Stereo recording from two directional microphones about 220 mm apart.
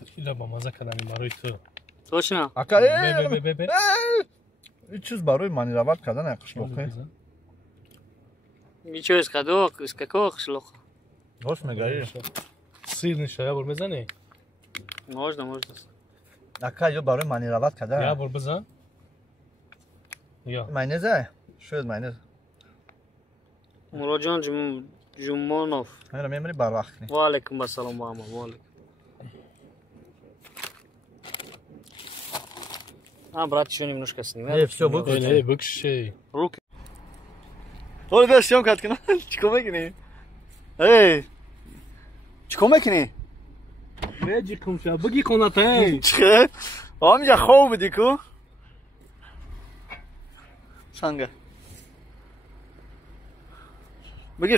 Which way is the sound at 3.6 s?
5° left (ahead or behind).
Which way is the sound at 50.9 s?
25° left (ahead or behind).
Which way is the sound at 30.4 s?
5° left (ahead or behind).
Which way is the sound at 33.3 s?
15° right (ahead or behind).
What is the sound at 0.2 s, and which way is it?
Speech, 40° left (ahead or behind).